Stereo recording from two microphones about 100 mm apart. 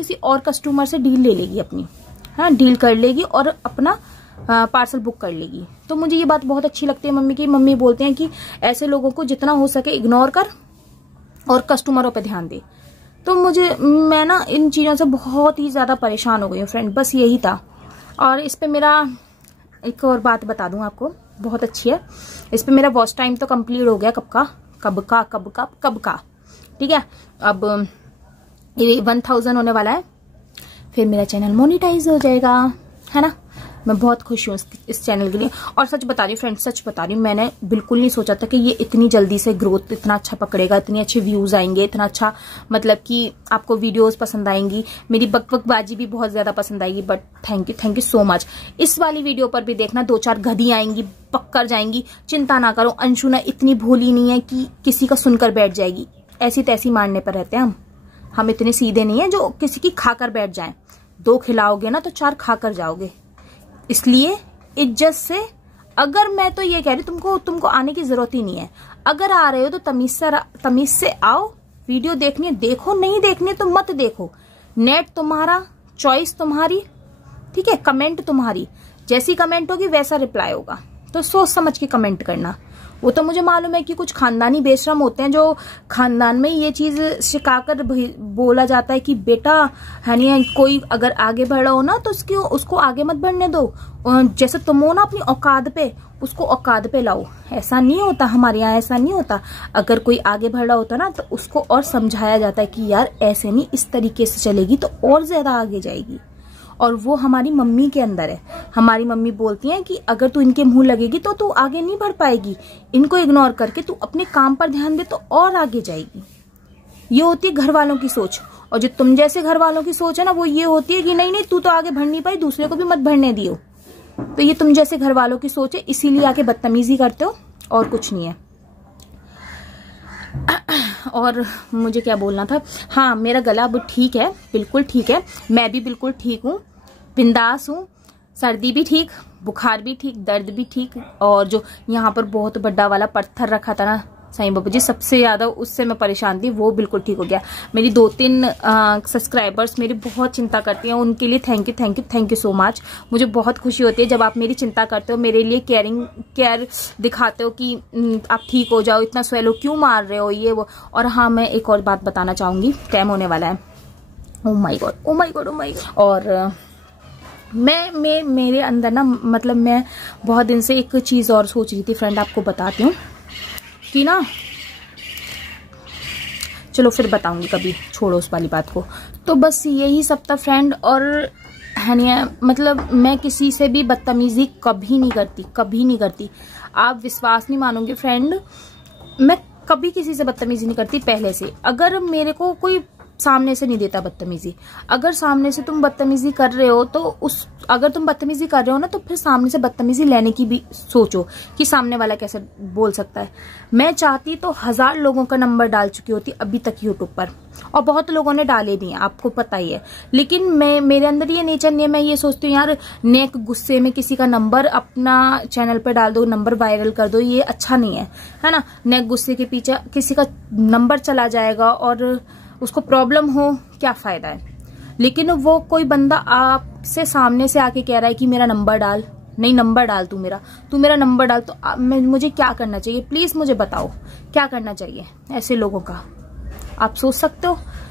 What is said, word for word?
किसी और कस्टमर से डील ले लेगी अपनी, हाँ डील कर लेगी और अपना पार्सल बुक कर लेगी। तो मुझे ये बात बहुत अच्छी लगती है मम्मी की। मम्मी बोलते हैं कि ऐसे लोगों को जितना हो सके इग्नोर कर और कस्टमरों पे ध्यान दे। तो मुझे मैं ना इन चीज़ों से बहुत ही ज़्यादा परेशान हो गई हूँ फ्रेंड, बस यही था। और इस पे मेरा एक और बात बता दूं आपको, बहुत अच्छी है। इस पे मेरा वॉच टाइम तो कंप्लीट हो गया, कब का कब का कब का कब का ठीक है। अब ये वन थाउजेंड होने वाला है, फिर मेरा चैनल मोनेटाइज हो जाएगा, है ना। मैं बहुत खुश हूँ इस चैनल के लिए। और सच बता रही हूँ फ्रेंड्स, सच बता रही हूँ, मैंने बिल्कुल नहीं सोचा था कि ये इतनी जल्दी से ग्रोथ इतना अच्छा पकड़ेगा, इतने अच्छे व्यूज आएंगे, इतना अच्छा मतलब कि आपको वीडियोस पसंद आएंगी, मेरी बकबकबाजी भी बहुत ज्यादा पसंद आएगी। But thank you thank you so much. इस वाली वीडियो पर भी देखना दो चार गधी आएंगी, पक्कर जाएंगी, चिंता ना करो। अंशु ना इतनी भोली नहीं है कि किसी का सुनकर बैठ जाएगी, ऐसी तैसी मारने पर रहते हैं हम हम इतने सीधे नहीं है जो किसी की खाकर बैठ जाए। दो खिलाओगे ना तो चार खाकर जाओगे। इसलिए इज्जत से, अगर मैं तो ये कह रही तुमको तुमको आने की जरूरत ही नहीं है। अगर आ रहे हो तो तमीज से तमीज से आओ। वीडियो देखनी है देखो, नहीं देखनी तो मत देखो। नेट तुम्हारा, चॉइस तुम्हारी, ठीक है। कमेंट तुम्हारी, जैसी कमेंट होगी वैसा रिप्लाई होगा। तो सोच समझ के कमेंट करना। वो तो मुझे मालूम है कि कुछ खानदानी बेशरम होते हैं जो खानदान में ये चीज शिकाकर बोला जाता है कि बेटा है कोई अगर आगे बढ़ा हो ना तो उसकी उसको आगे मत बढ़ने दो, जैसे तुम हो ना अपनी औकात पे, उसको औकात पे लाओ। ऐसा नहीं होता हमारे यहाँ, ऐसा नहीं होता। अगर कोई आगे बढ़ा होता ना तो उसको और समझाया जाता है कि यार ऐसे नहीं, इस तरीके से चलेगी तो और ज्यादा आगे जाएगी। और वो हमारी मम्मी के अंदर है। हमारी मम्मी बोलती हैं कि अगर तू इनके मुंह लगेगी तो तू आगे नहीं बढ़ पाएगी, इनको इग्नोर करके तू अपने काम पर ध्यान दे तो और आगे जाएगी। ये होती है घर वालों की सोच। और जो तुम जैसे घर वालों की सोच है ना वो ये होती है कि नहीं नहीं तू तो आगे बढ़ नहीं पाई, दूसरे को भी मत बढ़ने दियो। तो ये तुम जैसे घर वालों की सोच है, इसीलिए आके बदतमीजी करते हो और कुछ नहीं है। और मुझे क्या बोलना था, हाँ मेरा गला अब ठीक है, बिल्कुल ठीक है। मैं भी बिल्कुल ठीक हूँ, बिंदास हूँ। सर्दी भी ठीक, बुखार भी ठीक, दर्द भी ठीक। और जो यहाँ पर बहुत बड़ा वाला पत्थर रखा था ना साईं बाबा जी, सबसे ज्यादा उससे मैं परेशान थी, वो बिल्कुल ठीक हो गया। मेरी दो तीन सब्सक्राइबर्स मेरी बहुत चिंता करती हैं, उनके लिए thank you thank you thank you so much. मुझे बहुत खुशी होती है जब आप मेरी चिंता करते हो, मेरे लिए केयरिंग केयर दिखाते हो कि आप ठीक हो जाओ, इतना स्वेलो क्यों मार रहे हो ये वो। और हाँ मैं एक और बात बताना चाहूंगी, टाइम होने वाला है। ओ माई गॉड ओ माई गॉड ओ माई गॉड। और मैं मैं मेरे अंदर ना मतलब मैं बहुत दिन से एक चीज और सोच रही थी फ्रेंड, आपको बताती हूँ कि ना, चलो फिर बताऊंगी कभी, छोड़ो उस वाली बात को। तो बस यही सब था फ्रेंड। और है नहीं मतलब मैं किसी से भी बदतमीजी कभी नहीं करती, कभी नहीं करती। आप विश्वास नहीं मानोगे फ्रेंड, मैं कभी किसी से बदतमीजी नहीं करती पहले से। अगर मेरे को कोई सामने से नहीं देता बदतमीजी, अगर सामने से तुम बदतमीजी कर रहे हो तो उस अगर तुम बदतमीजी कर रहे हो ना तो फिर सामने से बदतमीजी लेने की भी सोचो कि सामने वाला कैसे बोल सकता है। मैं चाहती तो हजार लोगों का नंबर डाल चुकी होती अभी तक यूट्यूब पर, और बहुत लोगों ने डाले नहीं, आपको पता ही है। लेकिन मैं मेरे अंदर ये नेचर नहीं है। मैं ये सोचती हूँ यार नेक गुस्से में किसी का नंबर अपना चैनल पर डाल दो, नंबर वायरल कर दो, ये अच्छा नहीं है, है ना। नेक गुस्से के पीछे किसी का नंबर चला जाएगा और उसको प्रॉब्लम हो, क्या फायदा है। लेकिन वो कोई बंदा आपसे सामने से आके कह रहा है कि मेरा नंबर डाल, नहीं नंबर डाल तू मेरा तू मेरा नंबर डाल, तो आ, मैं, मुझे क्या करना चाहिए प्लीज मुझे बताओ, क्या करना चाहिए ऐसे लोगों का, आप सोच सकते हो।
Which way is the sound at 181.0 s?
20° left (ahead or behind).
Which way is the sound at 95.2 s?
30° left (ahead or behind).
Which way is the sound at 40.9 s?
45° left (ahead or behind).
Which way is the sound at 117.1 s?
35° left (ahead or behind).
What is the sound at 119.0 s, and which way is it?
Speech, 30° left (ahead or behind).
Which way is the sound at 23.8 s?
35° left (ahead or behind).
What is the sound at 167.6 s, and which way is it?
Speech, 25° left (ahead or behind).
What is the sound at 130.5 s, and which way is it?
Speech, 35° left (ahead or behind).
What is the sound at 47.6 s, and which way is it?
A woman's voice, 35° left (ahead or behind).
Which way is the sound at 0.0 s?
50° left (ahead or behind).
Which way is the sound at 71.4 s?
30° left (ahead or behind).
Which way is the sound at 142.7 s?
30° left (ahead or behind).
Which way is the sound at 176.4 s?
35° left (ahead or behind).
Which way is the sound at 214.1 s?
35° left (ahead or behind).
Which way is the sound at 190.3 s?
35° left (ahead or behind).